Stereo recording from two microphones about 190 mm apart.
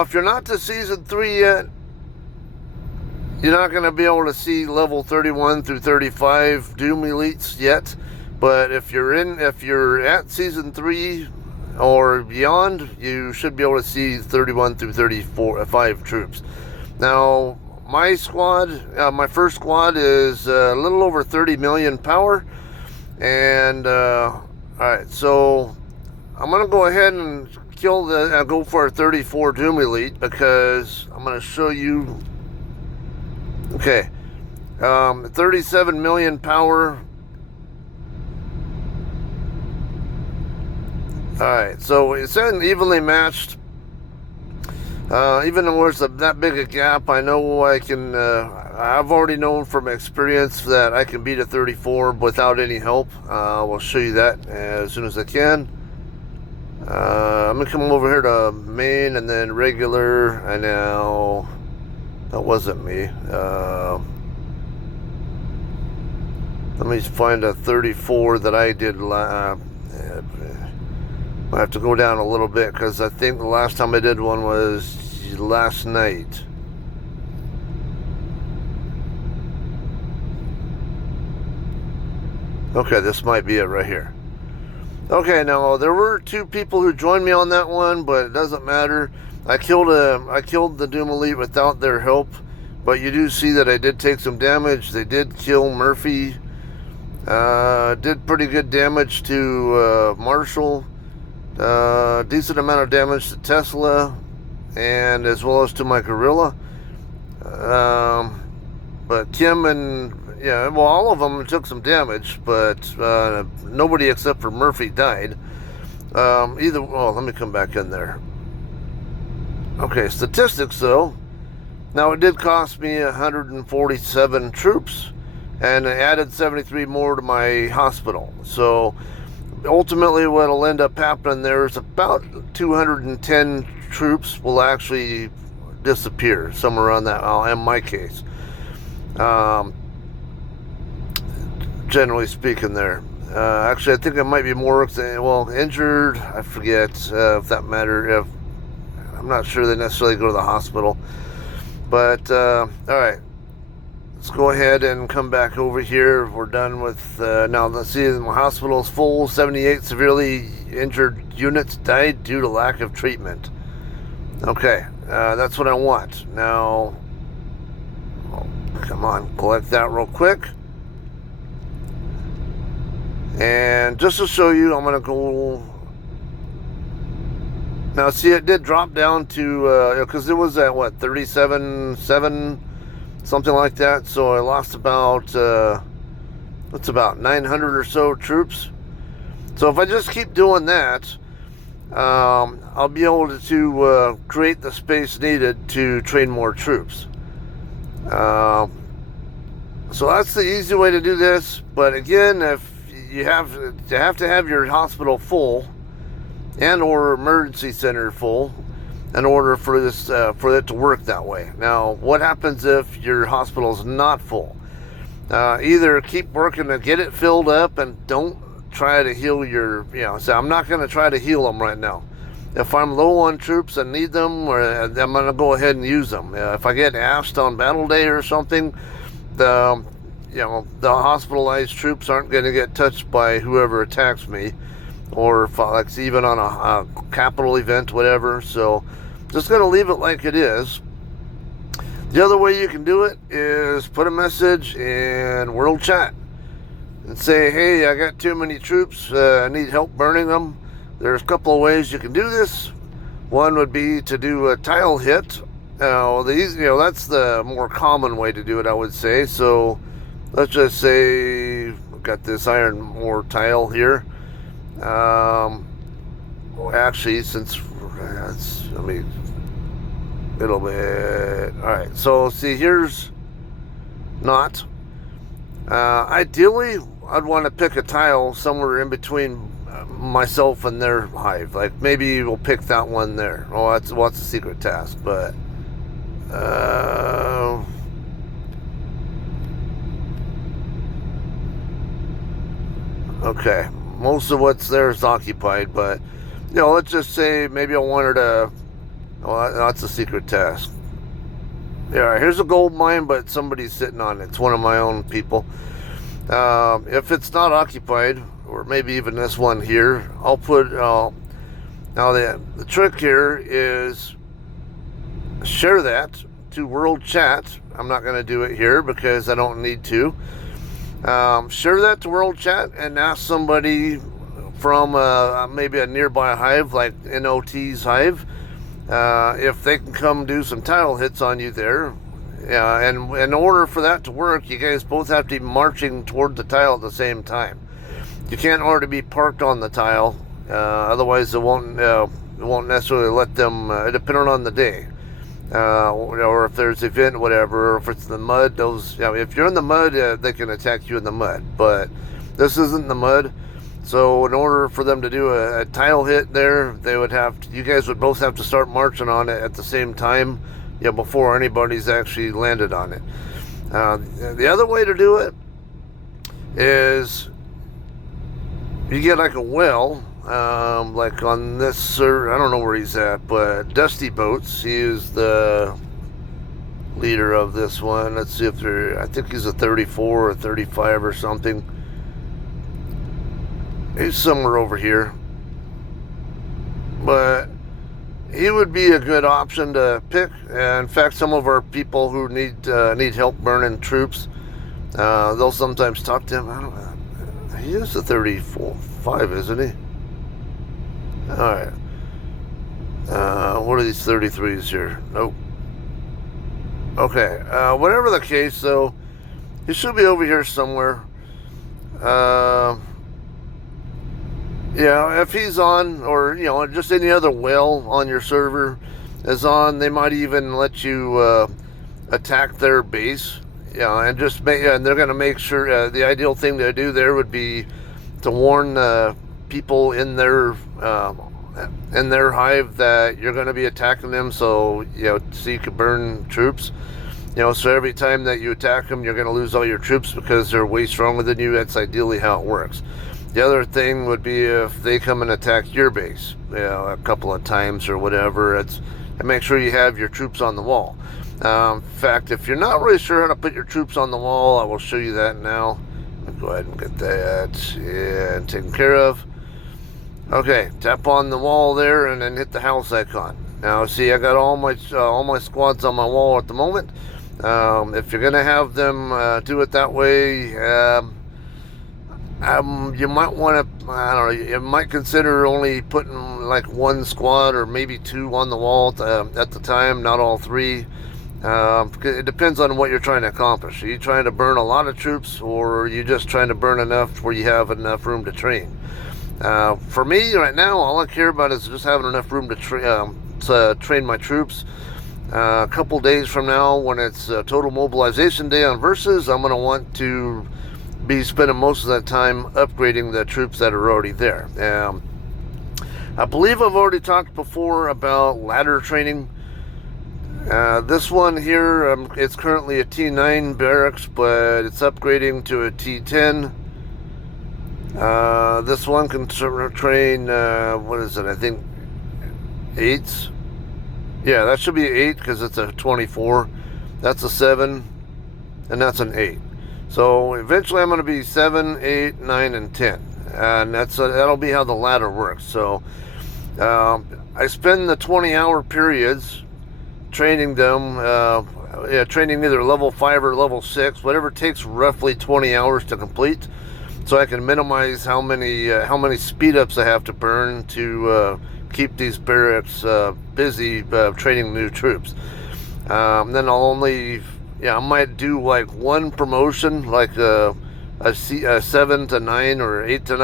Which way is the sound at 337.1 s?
40° left (ahead or behind).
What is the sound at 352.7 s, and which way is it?
Speech, 35° left (ahead or behind).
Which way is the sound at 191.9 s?
40° left (ahead or behind).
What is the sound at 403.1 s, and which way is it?
Speech, 35° left (ahead or behind).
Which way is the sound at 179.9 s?
15° left (ahead or behind).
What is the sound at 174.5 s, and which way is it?
Speech, 35° left (ahead or behind).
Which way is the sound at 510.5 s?
35° left (ahead or behind).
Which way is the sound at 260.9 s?
15° left (ahead or behind).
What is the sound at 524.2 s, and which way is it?
Speech, 40° left (ahead or behind).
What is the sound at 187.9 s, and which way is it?
Speech, 35° left (ahead or behind).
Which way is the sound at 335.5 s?
40° left (ahead or behind).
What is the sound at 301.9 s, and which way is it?
Speech, 40° left (ahead or behind).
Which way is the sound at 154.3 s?
35° left (ahead or behind).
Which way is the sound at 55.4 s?
15° left (ahead or behind).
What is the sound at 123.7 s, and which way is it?
Speech, 40° left (ahead or behind).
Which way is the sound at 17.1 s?
35° left (ahead or behind).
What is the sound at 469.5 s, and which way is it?
Speech, 35° left (ahead or behind).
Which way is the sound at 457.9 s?
35° left (ahead or behind).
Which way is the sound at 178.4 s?
15° left (ahead or behind).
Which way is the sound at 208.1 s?
35° left (ahead or behind).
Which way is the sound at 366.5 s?
40° left (ahead or behind).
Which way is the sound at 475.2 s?
30° left (ahead or behind).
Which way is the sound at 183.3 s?
10° left (ahead or behind).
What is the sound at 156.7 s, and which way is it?
Speech, 15° left (ahead or behind).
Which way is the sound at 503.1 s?
35° left (ahead or behind).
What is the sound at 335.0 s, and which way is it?
Speech, 15° left (ahead or behind).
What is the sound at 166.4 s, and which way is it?
Speech, 35° left (ahead or behind).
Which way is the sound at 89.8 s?
40° left (ahead or behind).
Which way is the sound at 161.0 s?
30° left (ahead or behind).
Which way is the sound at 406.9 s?
35° left (ahead or behind).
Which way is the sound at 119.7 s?
35° left (ahead or behind).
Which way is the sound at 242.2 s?
35° left (ahead or behind).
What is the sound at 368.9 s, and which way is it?
Speech, 40° left (ahead or behind).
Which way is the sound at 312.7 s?
40° left (ahead or behind).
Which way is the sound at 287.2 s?
35° left (ahead or behind).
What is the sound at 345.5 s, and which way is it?
Speech, 40° left (ahead or behind).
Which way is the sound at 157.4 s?
40° left (ahead or behind).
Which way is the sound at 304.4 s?
40° left (ahead or behind).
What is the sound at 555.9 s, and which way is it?
Speech, 35° left (ahead or behind).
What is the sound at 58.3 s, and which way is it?
Speech, 40° left (ahead or behind).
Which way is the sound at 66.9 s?
40° left (ahead or behind).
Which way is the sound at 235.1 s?
35° left (ahead or behind).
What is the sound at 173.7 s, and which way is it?
Speech, 15° left (ahead or behind).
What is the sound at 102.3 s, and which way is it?
Speech, 40° left (ahead or behind).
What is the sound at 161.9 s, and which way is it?
Speech, 40° left (ahead or behind).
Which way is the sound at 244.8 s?
40° left (ahead or behind).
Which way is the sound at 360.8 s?
35° left (ahead or behind).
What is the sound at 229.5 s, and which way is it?
Speech, 35° left (ahead or behind).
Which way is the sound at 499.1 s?
30° left (ahead or behind).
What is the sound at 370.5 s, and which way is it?
Speech, 10° left (ahead or behind).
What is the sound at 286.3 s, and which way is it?
Speech, 20° left (ahead or behind).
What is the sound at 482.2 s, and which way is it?
Speech, 10° left (ahead or behind).